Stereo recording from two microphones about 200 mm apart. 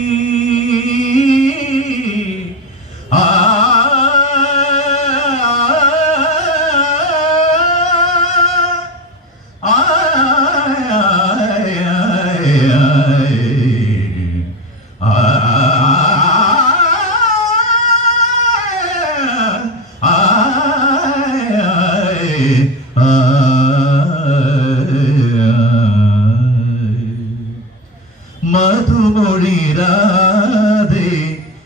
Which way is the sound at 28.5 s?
35° left (ahead or behind).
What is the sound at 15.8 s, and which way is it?
Music, 35° left (ahead or behind).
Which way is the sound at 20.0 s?
35° left (ahead or behind).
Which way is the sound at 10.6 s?
35° left (ahead or behind).